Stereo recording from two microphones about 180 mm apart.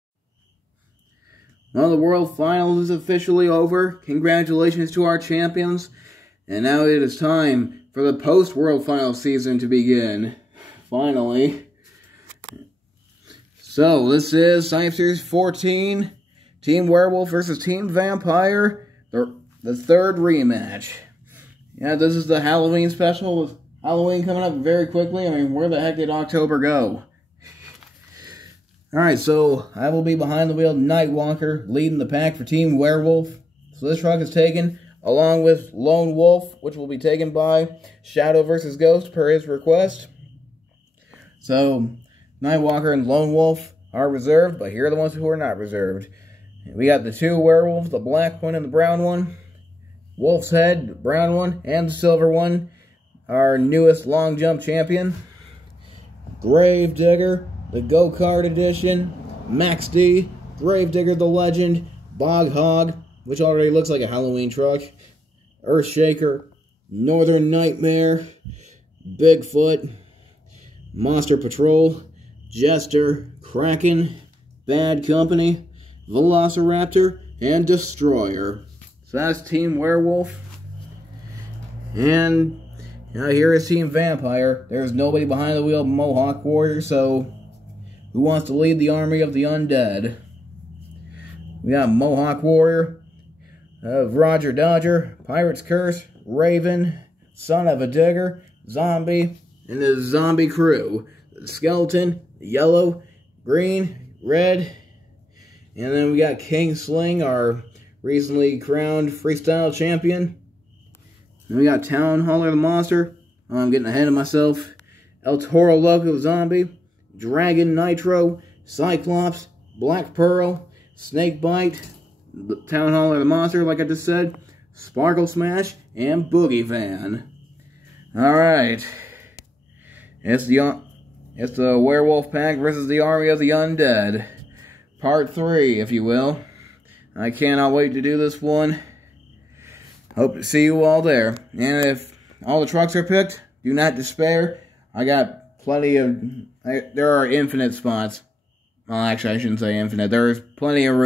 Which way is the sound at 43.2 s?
20° right (ahead or behind).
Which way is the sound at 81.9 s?
15° right (ahead or behind).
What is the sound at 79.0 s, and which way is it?
Speech, 15° right (ahead or behind).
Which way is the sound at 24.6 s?
35° right (ahead or behind).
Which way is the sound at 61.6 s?
35° right (ahead or behind).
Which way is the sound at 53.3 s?
10° right (ahead or behind).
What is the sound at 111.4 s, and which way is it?
Speech, 15° right (ahead or behind).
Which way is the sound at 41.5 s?
25° right (ahead or behind).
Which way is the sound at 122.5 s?
15° right (ahead or behind).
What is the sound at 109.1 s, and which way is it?
Speech, 15° right (ahead or behind).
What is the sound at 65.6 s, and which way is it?
Speech, 35° right (ahead or behind).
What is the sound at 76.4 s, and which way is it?
Speech, 35° right (ahead or behind).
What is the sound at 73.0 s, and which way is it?
Speech, 35° right (ahead or behind).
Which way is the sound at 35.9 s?
Centre (ahead or behind).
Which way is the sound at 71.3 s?
35° right (ahead or behind).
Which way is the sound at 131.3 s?
10° right (ahead or behind).